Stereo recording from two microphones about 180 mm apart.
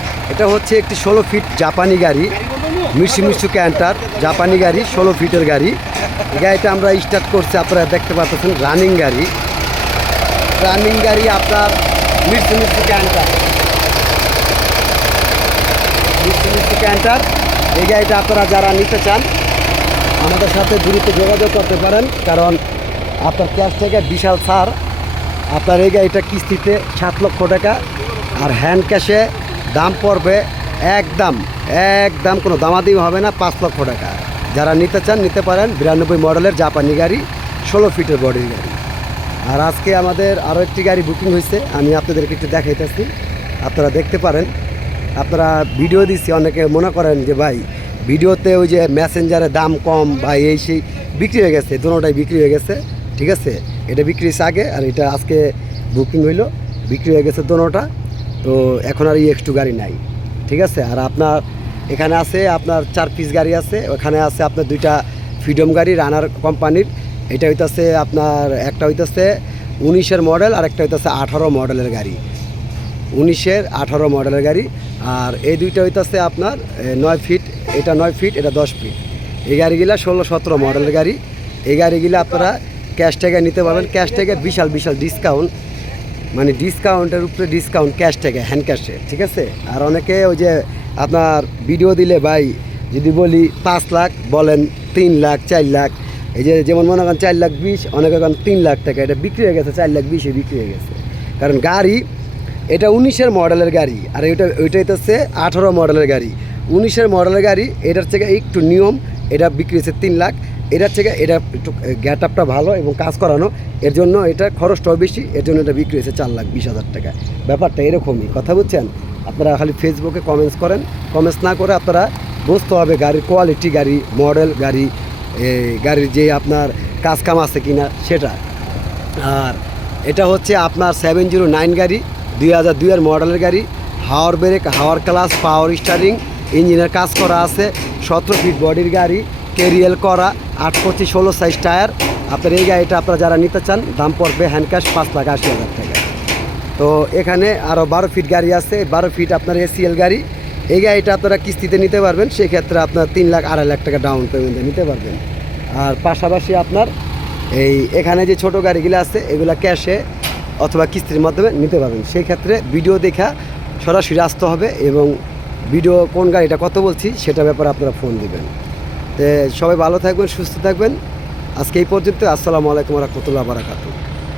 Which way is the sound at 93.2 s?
15° right (ahead or behind).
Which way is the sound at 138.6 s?
15° left (ahead or behind).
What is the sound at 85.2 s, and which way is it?
Speech, centre (ahead or behind).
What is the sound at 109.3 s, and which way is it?
Speech, 5° right (ahead or behind).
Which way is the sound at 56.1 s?
20° right (ahead or behind).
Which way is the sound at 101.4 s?
5° right (ahead or behind).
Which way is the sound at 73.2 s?
Centre (ahead or behind).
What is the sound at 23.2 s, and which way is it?
Speech, 25° left (ahead or behind).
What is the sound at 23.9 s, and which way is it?
Speech, 15° left (ahead or behind).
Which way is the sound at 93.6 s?
Centre (ahead or behind).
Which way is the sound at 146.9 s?
10° left (ahead or behind).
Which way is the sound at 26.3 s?
15° right (ahead or behind).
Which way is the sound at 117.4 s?
15° right (ahead or behind).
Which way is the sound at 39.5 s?
15° left (ahead or behind).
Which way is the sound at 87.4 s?
10° left (ahead or behind).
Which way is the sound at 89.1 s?
15° left (ahead or behind).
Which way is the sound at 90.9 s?
5° right (ahead or behind).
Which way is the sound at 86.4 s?
10° left (ahead or behind).